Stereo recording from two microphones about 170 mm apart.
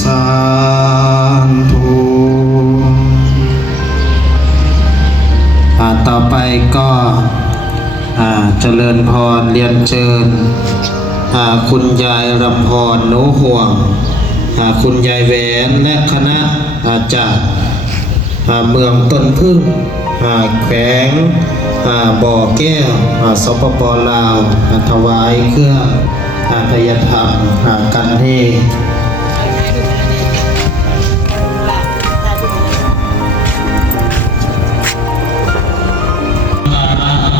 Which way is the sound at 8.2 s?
Centre (ahead or behind).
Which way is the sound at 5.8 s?
25° left (ahead or behind).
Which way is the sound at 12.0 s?
40° right (ahead or behind).